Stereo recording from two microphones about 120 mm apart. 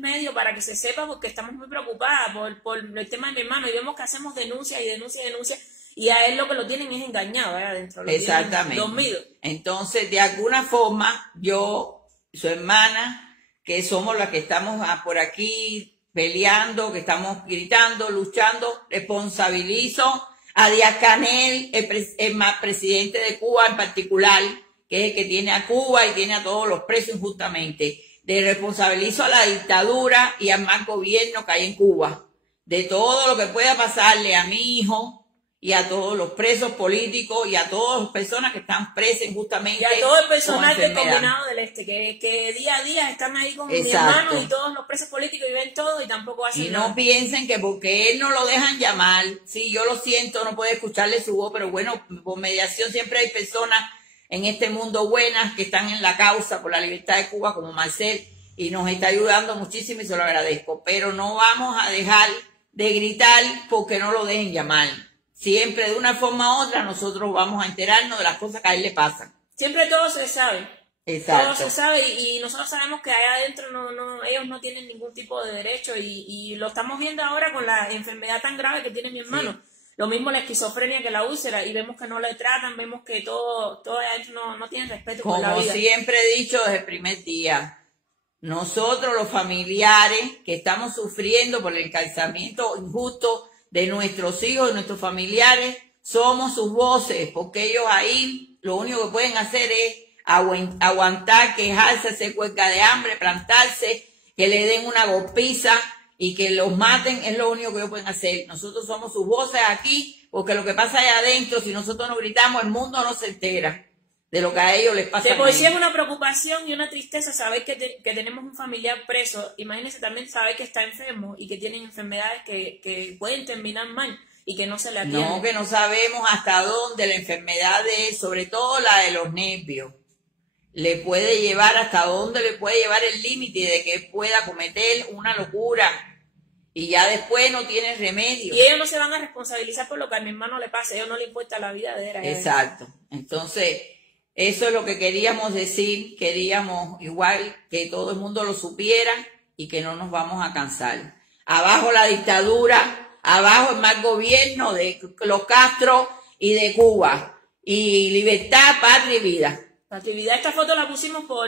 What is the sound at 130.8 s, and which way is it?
A man's voice, 40° left (ahead or behind).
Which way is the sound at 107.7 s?
50° left (ahead or behind).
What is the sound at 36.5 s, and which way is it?
A man's voice, 45° left (ahead or behind).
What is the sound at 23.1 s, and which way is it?
A man's voice, 50° left (ahead or behind).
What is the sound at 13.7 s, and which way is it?
Speech, 45° left (ahead or behind).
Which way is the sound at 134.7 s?
15° right (ahead or behind).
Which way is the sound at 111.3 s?
45° left (ahead or behind).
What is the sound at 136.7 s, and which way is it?
A man's voice, 45° left (ahead or behind).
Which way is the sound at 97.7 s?
50° left (ahead or behind).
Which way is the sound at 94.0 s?
50° left (ahead or behind).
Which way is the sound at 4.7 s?
25° right (ahead or behind).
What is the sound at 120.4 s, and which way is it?
Speech, 20° right (ahead or behind).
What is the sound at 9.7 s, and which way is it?
Speech, 45° left (ahead or behind).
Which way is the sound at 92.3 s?
45° left (ahead or behind).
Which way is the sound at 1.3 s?
25° left (ahead or behind).